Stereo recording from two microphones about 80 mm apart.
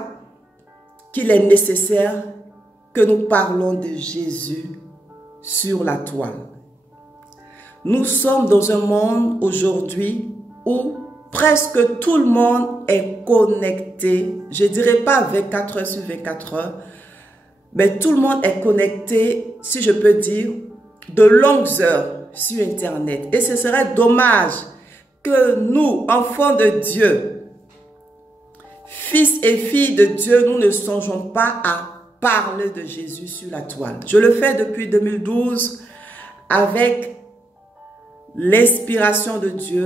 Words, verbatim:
qu'il est nécessaire que nous parlons de Jésus sur la toile. Nous sommes dans un monde aujourd'hui où presque tout le monde est connecté. Je ne dirais pas vingt-quatre heures sur vingt-quatre heures, mais tout le monde est connecté, si je peux dire, de longues heures sur Internet. Et ce serait dommage que nous, enfants de Dieu, fils et filles de Dieu, nous ne songeons pas à parler de Jésus sur la toile. Je le fais depuis deux mille douze avec l'inspiration de Dieu.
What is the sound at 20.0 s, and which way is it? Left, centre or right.
A man's voice, left.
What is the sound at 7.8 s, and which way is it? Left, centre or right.
Music, left.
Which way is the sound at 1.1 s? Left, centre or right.
Left.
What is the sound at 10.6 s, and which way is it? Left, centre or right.
Speech, left.